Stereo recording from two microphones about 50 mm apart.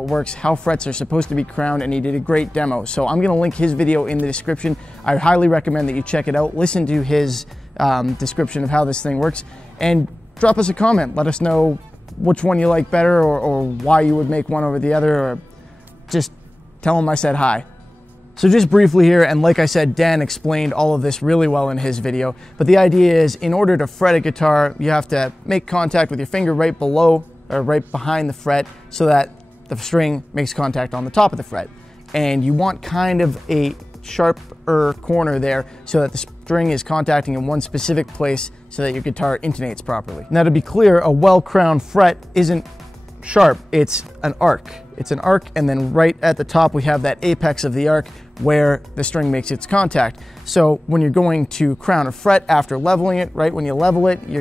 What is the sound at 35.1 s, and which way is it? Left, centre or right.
Speech, centre.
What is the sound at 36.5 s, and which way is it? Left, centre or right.
Speech, centre.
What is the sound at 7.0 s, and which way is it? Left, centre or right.
Speech, centre.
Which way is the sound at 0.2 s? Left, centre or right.
Centre.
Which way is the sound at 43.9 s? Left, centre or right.
Centre.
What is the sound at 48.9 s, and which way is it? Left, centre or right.
Speech, left.